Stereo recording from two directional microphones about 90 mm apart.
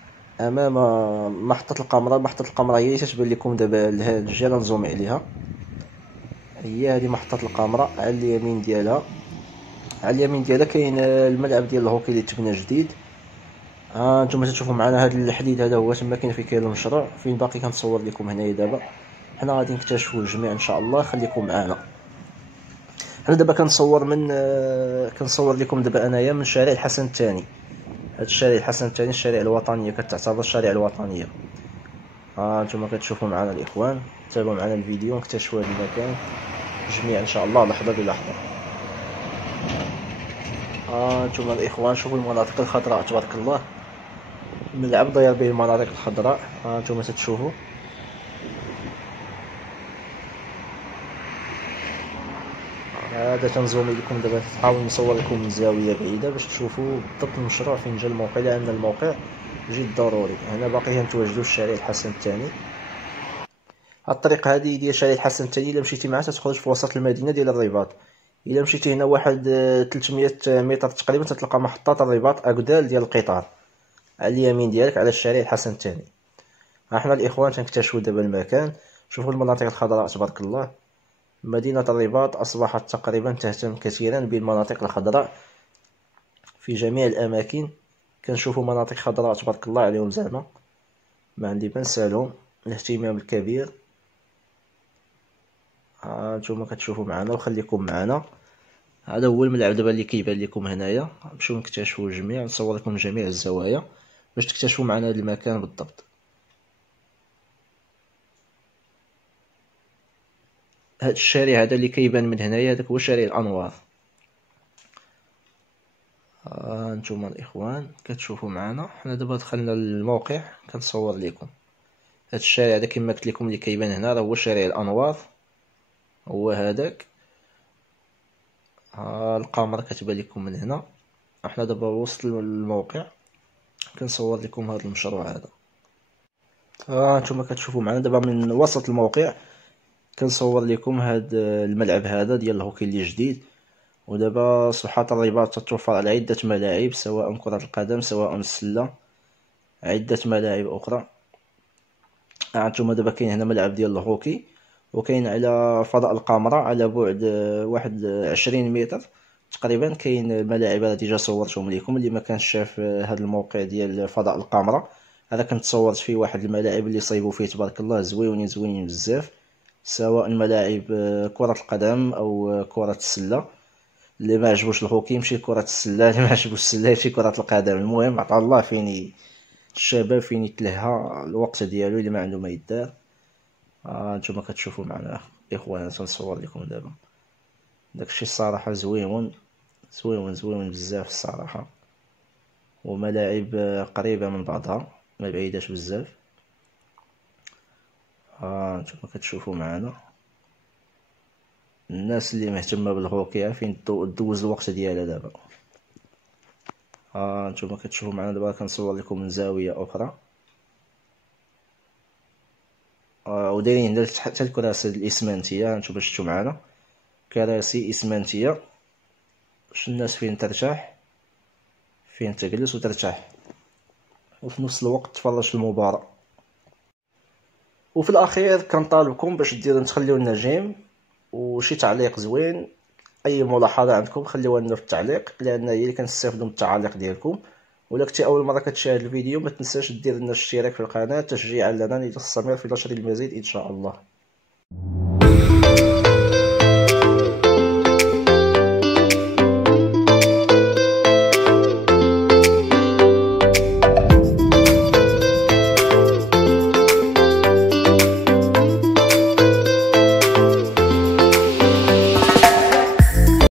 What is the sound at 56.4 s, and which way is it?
Speech, 50° right (ahead or behind).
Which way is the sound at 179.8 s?
30° right (ahead or behind).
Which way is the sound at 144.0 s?
25° right (ahead or behind).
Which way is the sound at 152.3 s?
25° right (ahead or behind).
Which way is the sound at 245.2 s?
Centre (ahead or behind).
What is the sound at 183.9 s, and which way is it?
Speech, 30° right (ahead or behind).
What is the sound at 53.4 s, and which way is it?
Speech, 50° right (ahead or behind).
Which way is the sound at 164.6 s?
30° right (ahead or behind).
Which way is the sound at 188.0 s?
35° right (ahead or behind).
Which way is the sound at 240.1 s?
35° right (ahead or behind).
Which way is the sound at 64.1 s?
45° right (ahead or behind).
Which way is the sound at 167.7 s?
35° right (ahead or behind).